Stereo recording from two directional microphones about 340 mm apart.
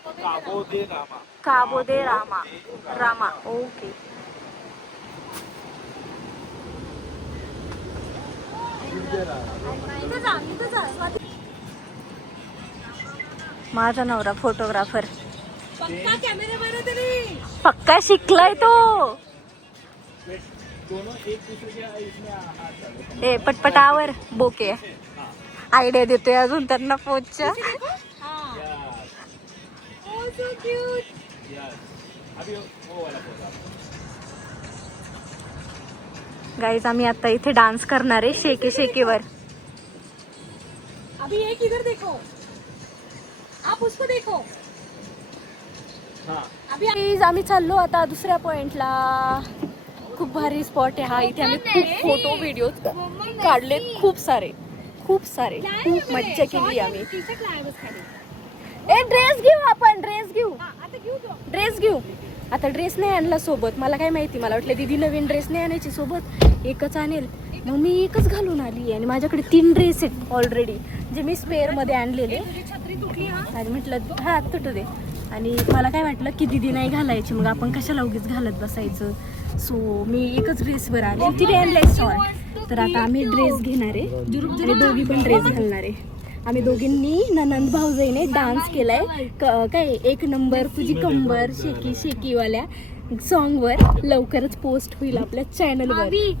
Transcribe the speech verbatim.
Cabo de Rama. Cabo de Rama. Rama. Okay. माझा नवरा photographer. पक्का शिकलाय तो. ए पटपटावर बोके आयडिया देतोय अजून त्यांना पोचच्या. गाईज आम्ही आता इथे डान्स करणार आहे शेके शेकेवर. अभी एक इधर देखो, आप उसको देखो. अभी आम्ही चाललो आता दुसऱ्या पॉइंटला. खूप भारी स्पॉट आहे हा. इथे आम्ही खूप फोटो व्हिडिओ काढले, खूप सारे खूप सारे खूप मज्जा केली आम्ही. ए ड्रेस घेऊ आपण, ड्रेस घेऊ ड्रेस घेऊ आता. ड्रेस नाही आणला सोबत, मला काय माहिती. मला वाटलं दीदी नवीन ड्रेस नाही आणायची सोबत, एकच आणेल. मग मी एकच घालून आली आणि माझ्याकडे तीन ड्रेस आहेत ऑलरेडी, जे मी स्पेअर मध्ये आणलेले. आणि म्हटलं हा तुटू दे. आणि मला काय वाटलं की दीदी नाही घालायची, मग आपण कशाला उगीच घालत बसायचं. सो मी एकच ड्रेसवर आले. तिने आणलाय शॉर्ट. तर आता आम्ही ड्रेस घेणार आहे आणि दोघी पण ड्रेस घालणार आहे. आम्ही दोघींनी ननंद भाऊजाईने डान्स केलाय काय एक नंबर तुझी कंबर शेकी शेकीवाल्या सॉन्गवर. लवकरच पोस्ट होईल आपल्या चॅनलवर.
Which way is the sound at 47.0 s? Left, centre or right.
Centre.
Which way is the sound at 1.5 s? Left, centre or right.
Centre.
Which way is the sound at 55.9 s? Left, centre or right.
Right.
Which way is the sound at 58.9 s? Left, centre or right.
Centre.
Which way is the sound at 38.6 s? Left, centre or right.
Centre.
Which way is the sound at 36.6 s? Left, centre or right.
Centre.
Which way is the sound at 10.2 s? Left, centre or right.
Centre.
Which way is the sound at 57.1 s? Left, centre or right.
Right.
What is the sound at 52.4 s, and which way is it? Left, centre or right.
A woman's voice, centre.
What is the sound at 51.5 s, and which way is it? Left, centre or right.
A child's voice, right.